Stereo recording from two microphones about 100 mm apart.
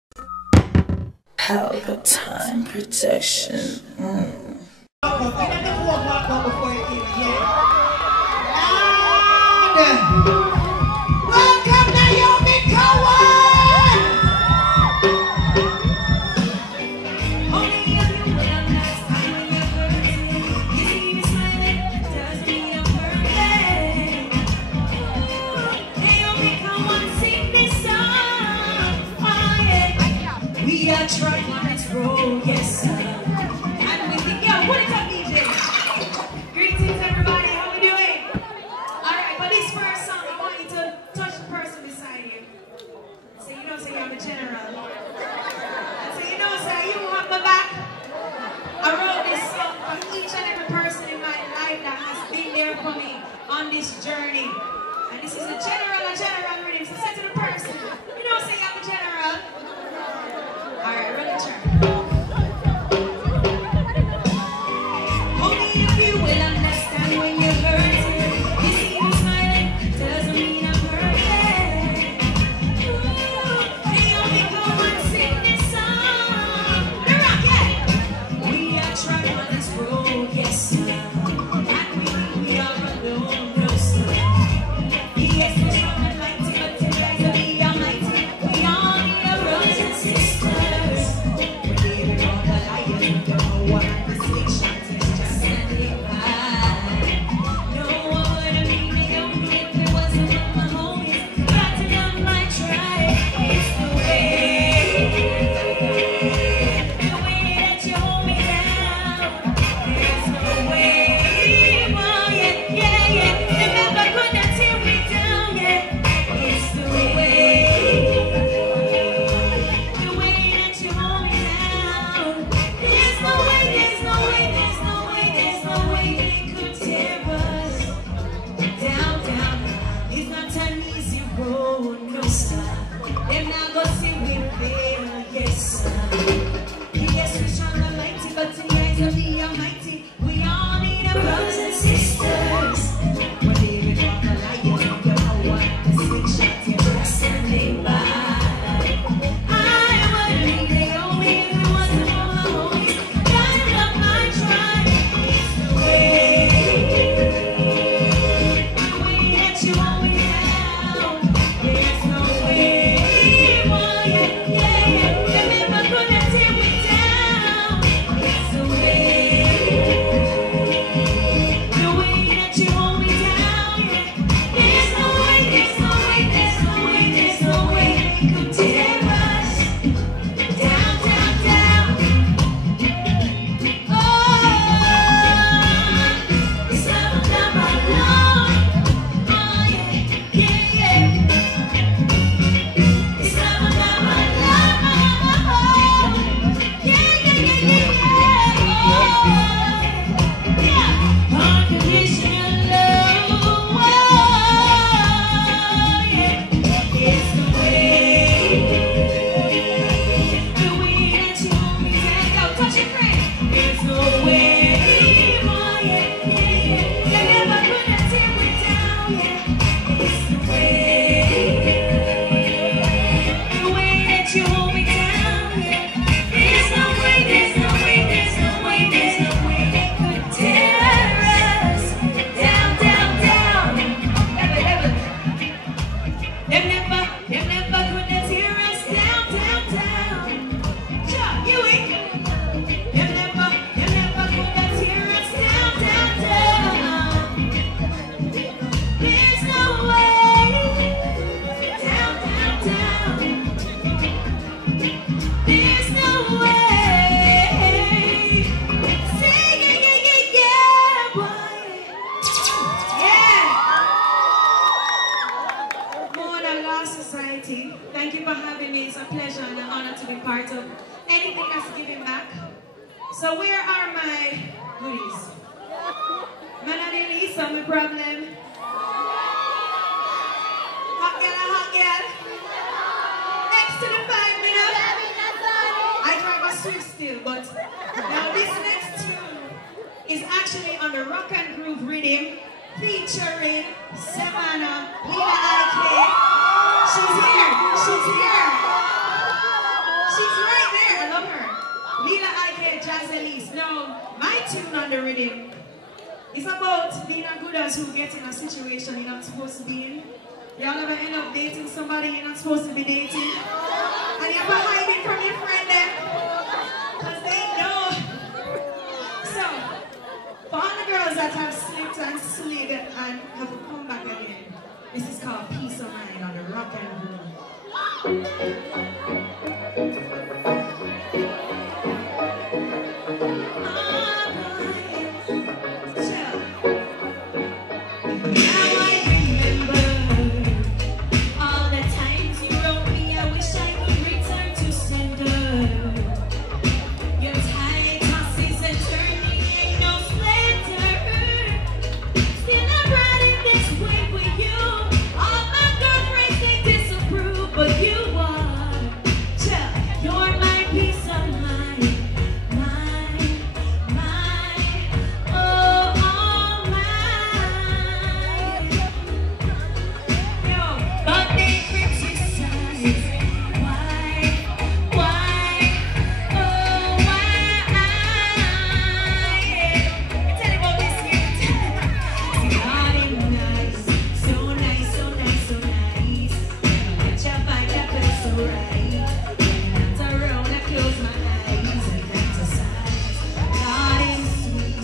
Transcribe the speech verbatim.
Palpatine protection. Mm. Welcome, Naomi Cowan! Naomi Cowan, sing this song. Oh, yeah. We are trying on this road, yes, sir. And we think, yo, what is up, D J? Greetings, everybody. How we doing? All right, but this first song, I want you to touch the person beside you. So you know, say I'm a general. So you know, say you have my back. I wrote this song for each and every person in my life that has been there for me on this journey. And this is a general, a general reading. So say to the person, you know, say I'm a general. All right, run the track. Only if you will understand when you're hurting. You see me smiling, doesn't mean I'm perfect. Naomi Cowan, sing this song. The rock, yeah. We are trying on this road, yes, sir. And we think we are alone, no, sir. Yes, we're strong and mighty, but today we are mighty. We are the brothers and sisters. We're leaving all the light, we don't know what the slingshot is, just standing by. No one would have been Naomi if it wasn't for my homies. Rotting on my tribe, it's the way. The way that you hold me down. There's no way. Oh, yeah, yeah, yeah. Remember, couldn't tear me down, yeah. It's the way. The way that you hold me down. There's no way, there's no way, there's no way, there's no way they could tear us down, down. It's not an easy road, no, sir. Them not go see we fail, yes, sir. Yes, we're strong and mighty, but tonight we'll be almighty. We all need our brothers and sisters. When David walk a lion, you know what? The slingshot, you're just standing by. I would be Naomi if it wasn't for my homies. Guiding up my tribe. It's the way. The way that you hold me down. There's no way. Oh, yeah, yeah, yeah. Remember, couldn't tear me down. It's the way. The way that you hold me down, yeah. There's no way, there's no way, there's no way, there's no way they could tear us down, down, down. Oh, it's never done by love. Oh, yeah, yeah, yeah. It's never done by love. Yeah, yeah, yeah, yeah, yeah. Oh, yeah. Unconditional love. Oh, yeah. It's the way. The way that you hold me down. Go touch your friend. There's no way. Thank you for having me. It's a pleasure and an honor to be part of anything that's giving back. So where are my goodies? Man, Lisa, my problem. Hot girl, hot girl. Next to the five minutes. I drive a Swift still, but now this next tune is actually on the rock and groove rhythm featuring Savannah Lina Ike. She's here. She's here. She's right there. I love her. Lila Ike Jazz Elise. Now, my tune on the rhythm is about being a gooders who get in a situation you're not supposed to be in. Y'all ever end up dating somebody you're not supposed to be dating? And you ever hiding from your friend then? Because they know. So, for all the girls that have slipped and slid and have come back again, this is called Peace of Mind on the rock and roll.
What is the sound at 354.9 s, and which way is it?
Music, 35° left (ahead or behind).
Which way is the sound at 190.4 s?
40° left (ahead or behind).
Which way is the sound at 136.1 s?
35° left (ahead or behind).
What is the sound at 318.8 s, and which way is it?
Children playing, 40° left (ahead or behind).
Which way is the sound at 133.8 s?
35° left (ahead or behind).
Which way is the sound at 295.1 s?
35° left (ahead or behind).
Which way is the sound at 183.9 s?
35° left (ahead or behind).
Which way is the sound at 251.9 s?
40° left (ahead or behind).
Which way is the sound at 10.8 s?
35° left (ahead or behind).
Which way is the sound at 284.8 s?
45° right (ahead or behind).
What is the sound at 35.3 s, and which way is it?
Bathtub, 35° left (ahead or behind).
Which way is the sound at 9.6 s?
40° left (ahead or behind).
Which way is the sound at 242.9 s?
35° left (ahead or behind).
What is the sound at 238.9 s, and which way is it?
Music, 35° left (ahead or behind).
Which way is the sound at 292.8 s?
35° left (ahead or behind).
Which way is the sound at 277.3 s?
40° left (ahead or behind).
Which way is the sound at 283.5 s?
35° left (ahead or behind).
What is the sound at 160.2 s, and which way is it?
Music, 40° left (ahead or behind).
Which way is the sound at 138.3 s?
40° left (ahead or behind).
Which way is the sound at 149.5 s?
35° left (ahead or behind).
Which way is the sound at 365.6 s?
35° left (ahead or behind).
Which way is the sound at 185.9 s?
35° left (ahead or behind).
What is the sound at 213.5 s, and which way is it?
Music, 35° left (ahead or behind).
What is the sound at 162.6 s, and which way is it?
Music, 40° left (ahead or behind).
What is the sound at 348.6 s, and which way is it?
Music, 35° left (ahead or behind).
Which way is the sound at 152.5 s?
40° left (ahead or behind).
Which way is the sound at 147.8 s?
40° left (ahead or behind).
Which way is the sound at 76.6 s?
35° left (ahead or behind).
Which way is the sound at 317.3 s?
35° left (ahead or behind).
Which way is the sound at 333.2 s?
35° left (ahead or behind).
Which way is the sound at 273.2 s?
40° left (ahead or behind).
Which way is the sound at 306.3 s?
35° left (ahead or behind).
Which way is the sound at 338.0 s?
35° left (ahead or behind).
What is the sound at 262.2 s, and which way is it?
Crowd, 40° left (ahead or behind).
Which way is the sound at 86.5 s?
35° left (ahead or behind).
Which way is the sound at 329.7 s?
40° left (ahead or behind).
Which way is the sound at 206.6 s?
35° left (ahead or behind).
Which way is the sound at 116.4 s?
30° left (ahead or behind).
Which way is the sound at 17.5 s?
35° left (ahead or behind).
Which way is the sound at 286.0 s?
35° left (ahead or behind).